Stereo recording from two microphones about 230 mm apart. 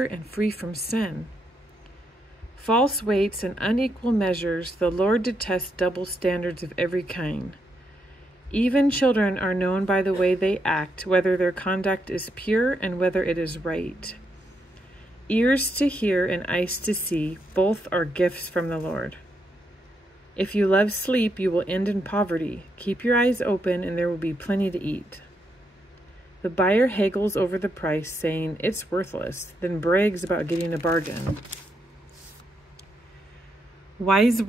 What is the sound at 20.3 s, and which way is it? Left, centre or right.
A woman's voice, centre.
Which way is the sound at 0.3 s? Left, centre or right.
Left.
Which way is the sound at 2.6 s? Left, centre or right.
Centre.